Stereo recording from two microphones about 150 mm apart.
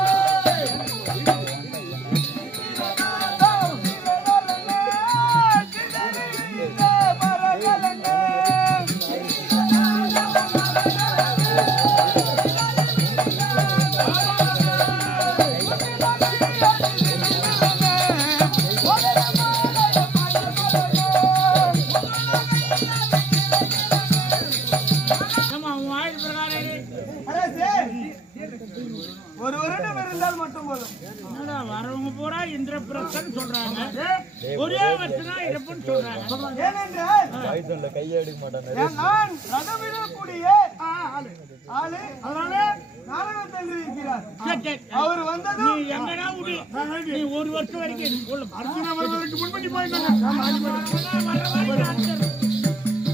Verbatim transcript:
வரவங்க பூரா இந்திரபிரஸ்தன் சொல்றாங்க, ஒரே வச்சுனா இருப்புன்னு சொல்றாங்க. ஏனென்றால் கையை எடுக்க மாட்டாங்க, நான் ரதமிடக்கூடிய ஆளு, அதனால நாடகம் தெரிவிக்கிறார். அவர் வந்தது நீ எங்கடா உடி, நீ ஒரு வருஷம் வரைக்கும் அர்ச்சனை வருவதற்கு முன்பு போயிட்டாங்க.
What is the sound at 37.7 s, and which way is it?
Speech, 90° right.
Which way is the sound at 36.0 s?
10° left (ahead or behind).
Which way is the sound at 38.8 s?
5° left (ahead or behind).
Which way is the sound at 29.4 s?
10° left (ahead or behind).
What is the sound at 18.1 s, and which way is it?
Music, 5° right (ahead or behind).